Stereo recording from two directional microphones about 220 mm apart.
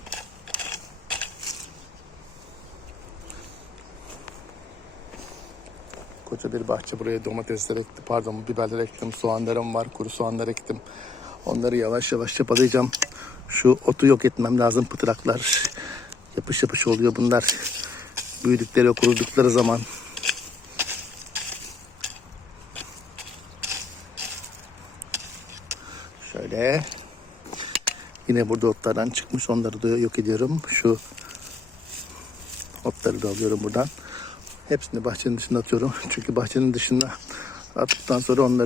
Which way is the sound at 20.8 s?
10° right (ahead or behind).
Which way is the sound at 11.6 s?
10° right (ahead or behind).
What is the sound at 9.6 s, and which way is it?
Speech, 35° right (ahead or behind).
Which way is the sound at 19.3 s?
5° right (ahead or behind).